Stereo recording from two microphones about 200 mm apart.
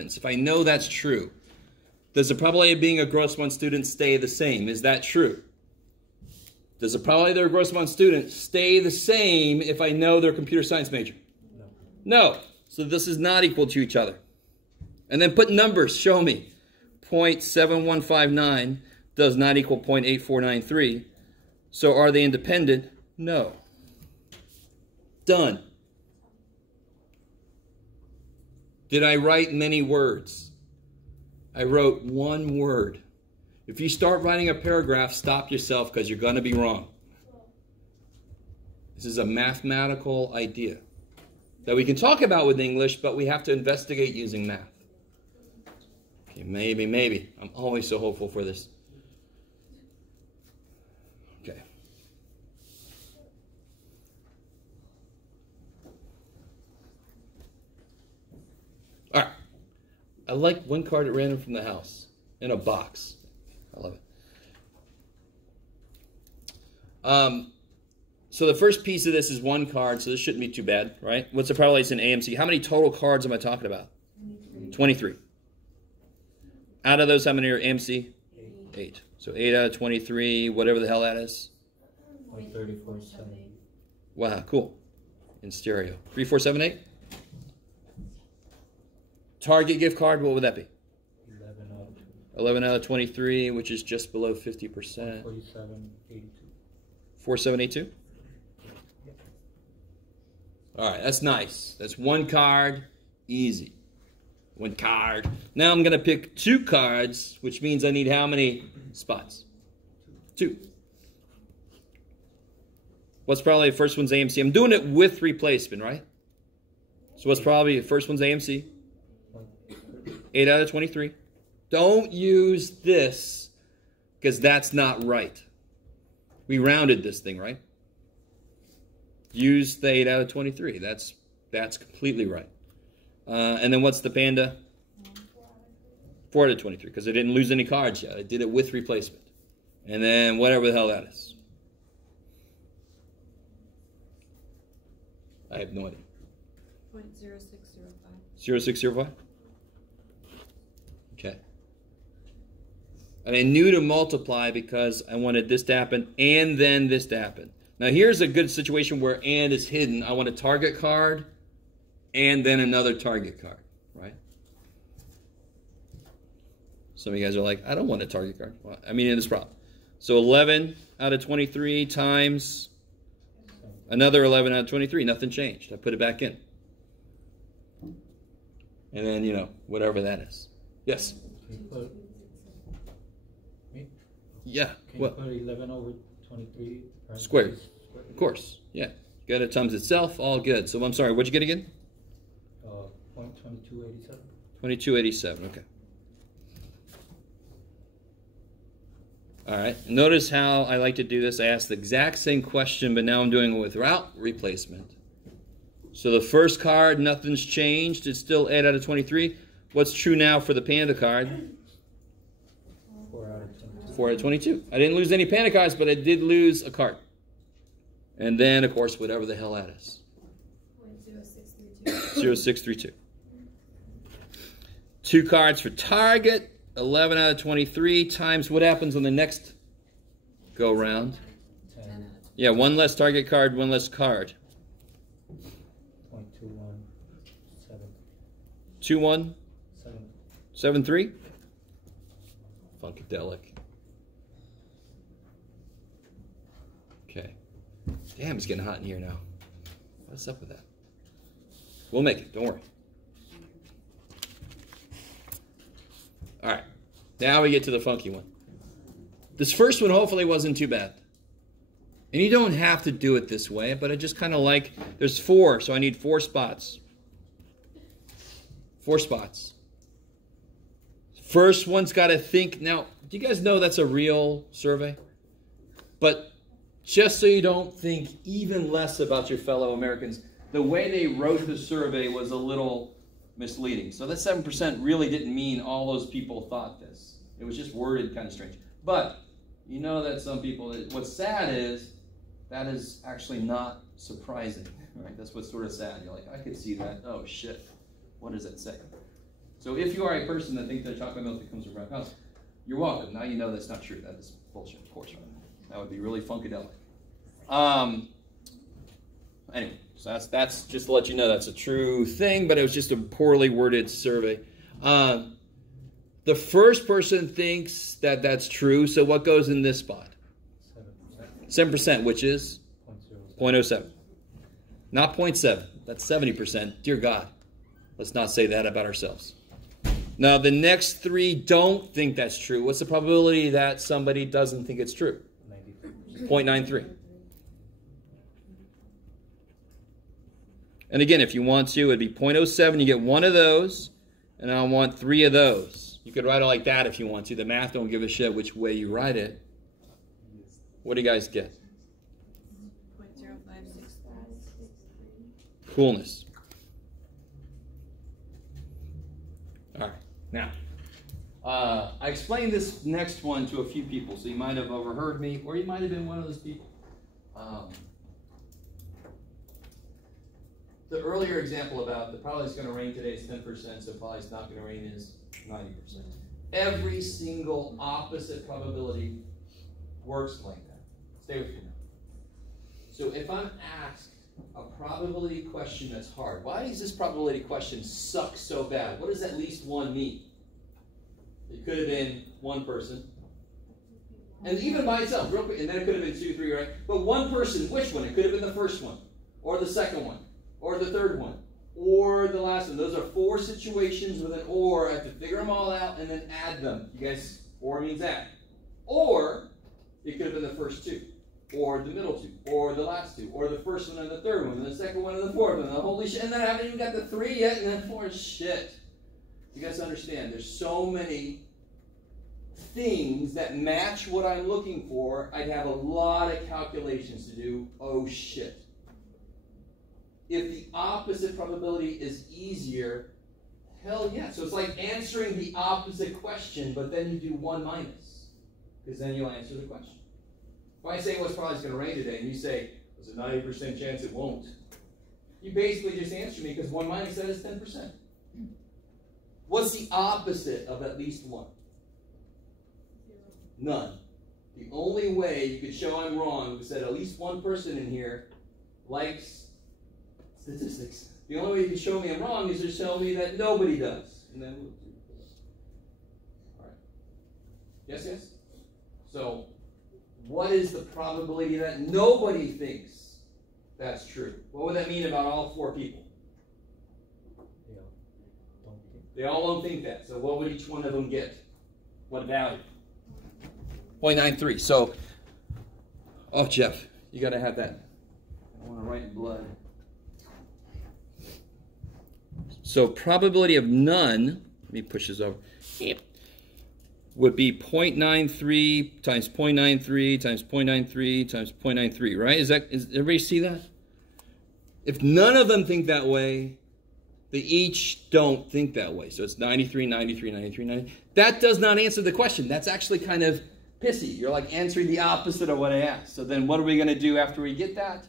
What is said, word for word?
If I know that's true, does the probability of being a gross one student stay the same? Is that true? Does the probability they're a gross one student stay the same if I know they're a computer science major? No. No. So this is not equal to each other. And then put numbers. Show me. zero point seven one five nine does not equal zero point eight four nine three. So are they independent? No. Done. Did I write many words? I wrote one word. If you start writing a paragraph, stop yourself because you're going to be wrong. This is a mathematical idea that we can talk about with English, but we have to investigate using math. Okay, maybe, maybe. I'm always so hopeful for this. Okay. All right. I like one card at random from the house in a box. I love it. Um, so the first piece of this is one card, so this shouldn't be too bad, right? What's the probability it's in A M C? How many total cards am I talking about? twenty-three. twenty-three. Out of those, how many are A M C? Eight. Eight. So eight out of twenty-three, whatever the hell that is. Point three four seven eight. Wow, cool. In stereo. three four seven eight? Target gift card, what would that be? eleven out of twenty-three, which is just below fifty percent. forty-seven eighty-two. forty-seven eighty-two? All right, that's nice. That's one card, easy. One card. Now I'm going to pick two cards, which means I need how many spots? Two. What's probably the first one's A M C? I'm doing it with replacement, right? So what's probably the first one's A M C? eight out of twenty-three. Don't use this because that's not right. We rounded this thing, right? Use the eight out of twenty-three. That's that's completely right. Uh, and then what's the panda? four out of twenty-three because I didn't lose any cards yet. I did it with replacement. And then whatever the hell that is. I have no idea. point zero six zero five. zero six zero five? Okay. And I knew to multiply because I wanted this to happen and then this to happen. Now here's a good situation where and is hidden. I want a target card and then another target card, right? Some of you guys are like, I don't want a target card. Well, I mean, in this problem. So eleven out of twenty-three times another eleven out of twenty-three. Nothing changed. I put it back in. And then, you know, whatever that is. Yes? Yeah. Can well, you put eleven over twenty-three? Squared. Squared. Of course. Yeah. Got it times itself. All good. So I'm sorry. What'd you get again? Uh, point two two eight seven. twenty-two eighty-seven. Okay. All right. Notice how I like to do this. I asked the exact same question, but now I'm doing it without replacement. So the first card, nothing's changed. It's still eight out of twenty-three. What's true now for the panda card? four out of twenty-two. four out of twenty-two. I didn't lose any panda cards, but I did lose a card. And then, of course, whatever the hell that is. zero six three two. zero six three two. Two cards for target. eleven out of twenty-three times what happens on the next go round? ten. Yeah, one less target card, one less card. point two one seven. two one? seven. seven three? Funkadelic. Okay. Damn, it's getting hot in here now. What's up with that? We'll make it, don't worry. All right, now we get to the funky one. This first one hopefully wasn't too bad. And you don't have to do it this way, but I just kind of like, there's four, so I need four spots. Four spots. First one's got to think. Now, do you guys know that's a real survey? But just so you don't think even less about your fellow Americans, the way they wrote the survey was a little misleading. So that seven percent really didn't mean all those people thought this. It was just worded kind of strange. But you know that some people, what's sad is, that is actually not surprising, right? That's what's sort of sad. You're like, I could see that. Oh, shit. What does it say? So if you are a person that thinks that chocolate milk that comes from Brown House, you're welcome. Now you know that's not true. That is bullshit, of course. Right? That would be really funkadelic. Um, anyway, so that's, that's just to let you know that's a true thing, but it was just a poorly worded survey. Uh, the first person thinks that that's true, so what goes in this spot? seven percent, which is zero point zero seven. Not zero point seven. That's seventy percent. Dear God, let's not say that about ourselves. Now, the next three don't think that's true. What's the probability that somebody doesn't think it's true? zero point nine three. And again, if you want to, it'd be zero point zero seven. You get one of those, and I want three of those. You could write it like that if you want to. The math don't give a shit which way you write it. What do you guys get? zero point zero five six three. Coolness. All right. Now, uh, I explained this next one to a few people, so you might have overheard me, or you might have been one of those people. Um, the earlier example about the probably it's going to rain today is ten percent, so probably it's not going to rain is ninety percent. Every single opposite probability works like that. Stay with me now. So if I'm asked a probability question that's hard, why does this probability question suck so bad? What does at least one mean? It could have been one person. And even by itself, real quick, and then it could have been two, three, right? But one person, which one? It could have been the first one, or the second one, or the third one, or the last one. Those are four situations with an or. I have to figure them all out and then add them. You guys, or means add. Or it could have been the first two, or the middle two, or the last two, or the first one and the third one, and the second one and the fourth one, and the holy shit, and then I haven't even got the three yet, and then four shit. You guys understand, there's so many things that match what I'm looking for, I'd have a lot of calculations to do. Oh shit. If the opposite probability is easier, hell yeah. So it's like answering the opposite question, but then you do one minus, because then you'll answer the question. If I say what's probably going to rain today, and you say, there's a ninety percent chance it won't, you basically just answer me, because one minus that is ten percent. What's the opposite of at least one? None. The only way you could show I'm wrong was that at least one person in here likes statistics. The only way you can show me I'm wrong is to show me that nobody does. And then we'll do it. All right. Yes, yes? So, what is the probability that nobody thinks that's true? What would that mean about all four people? They all don't think that. So what would each one of them get? What value? zero point nine three. So, oh, Jeff, you got to have that. I want to write in blood. So probability of none, let me push this over, would be zero point nine three times zero point nine three times zero point nine three times zero point nine three, right? Is that, is everybody see that? If none of them think that way, they each don't think that way. So it's ninety-three, ninety-three, ninety-three, ninety. That does not answer the question. That's actually kind of pissy. You're like answering the opposite of what I asked. So then what are we going to do after we get that?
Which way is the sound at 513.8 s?
30° right (ahead or behind).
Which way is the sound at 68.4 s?
50° right (ahead or behind).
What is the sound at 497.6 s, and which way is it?
A man's voice, 55° right (ahead or behind).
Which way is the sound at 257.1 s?
55° right (ahead or behind).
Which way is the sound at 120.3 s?
50° right (ahead or behind).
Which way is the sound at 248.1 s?
50° right (ahead or behind).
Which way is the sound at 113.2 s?
50° right (ahead or behind).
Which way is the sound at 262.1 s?
45° right (ahead or behind).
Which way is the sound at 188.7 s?
50° right (ahead or behind).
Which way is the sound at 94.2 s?
45° right (ahead or behind).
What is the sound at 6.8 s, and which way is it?
A man's voice, 50° right (ahead or behind).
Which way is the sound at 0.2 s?
50° right (ahead or behind).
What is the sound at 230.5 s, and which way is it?
Speech, 50° right (ahead or behind).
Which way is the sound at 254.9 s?
45° right (ahead or behind).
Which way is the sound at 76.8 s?
50° right (ahead or behind).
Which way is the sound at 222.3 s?
55° right (ahead or behind).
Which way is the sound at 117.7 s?
50° right (ahead or behind).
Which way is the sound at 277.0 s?
50° right (ahead or behind).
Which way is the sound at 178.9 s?
50° right (ahead or behind).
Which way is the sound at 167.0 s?
50° right (ahead or behind).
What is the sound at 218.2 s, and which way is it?
Speech, 55° right (ahead or behind).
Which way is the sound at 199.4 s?
50° right (ahead or behind).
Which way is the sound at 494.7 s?
50° right (ahead or behind).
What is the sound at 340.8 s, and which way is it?
Speech, 55° right (ahead or behind).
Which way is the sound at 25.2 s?
50° right (ahead or behind).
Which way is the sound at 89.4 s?
50° right (ahead or behind).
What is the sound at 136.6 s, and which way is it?
Speech, 50° right (ahead or behind).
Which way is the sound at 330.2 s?
50° right (ahead or behind).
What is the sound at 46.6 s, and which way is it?
Speech, 50° right (ahead or behind).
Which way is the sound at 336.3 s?
50° right (ahead or behind).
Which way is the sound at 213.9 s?
50° right (ahead or behind).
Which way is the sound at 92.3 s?
50° right (ahead or behind).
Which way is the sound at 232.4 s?
55° right (ahead or behind).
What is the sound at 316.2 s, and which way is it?
Speech, 50° right (ahead or behind).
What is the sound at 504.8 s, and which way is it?
A man's voice, 50° right (ahead or behind).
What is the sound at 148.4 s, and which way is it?
Speech, 50° right (ahead or behind).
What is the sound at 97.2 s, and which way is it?
Speech, 55° right (ahead or behind).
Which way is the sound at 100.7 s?
50° right (ahead or behind).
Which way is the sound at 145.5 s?
50° right (ahead or behind).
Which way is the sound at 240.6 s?
55° right (ahead or behind).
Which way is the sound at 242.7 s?
55° right (ahead or behind).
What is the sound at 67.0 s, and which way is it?
Speech, 50° right (ahead or behind).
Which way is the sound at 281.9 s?
Centre (ahead or behind).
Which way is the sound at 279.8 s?
15° right (ahead or behind).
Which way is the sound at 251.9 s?
50° right (ahead or behind).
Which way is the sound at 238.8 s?
55° right (ahead or behind).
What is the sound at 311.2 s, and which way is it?
Speech, 30° right (ahead or behind).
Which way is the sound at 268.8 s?
50° right (ahead or behind).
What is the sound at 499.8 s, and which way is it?
Speech, 55° right (ahead or behind).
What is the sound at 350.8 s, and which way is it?
Speech, 50° right (ahead or behind).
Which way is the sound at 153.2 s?
50° right (ahead or behind).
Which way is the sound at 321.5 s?
50° right (ahead or behind).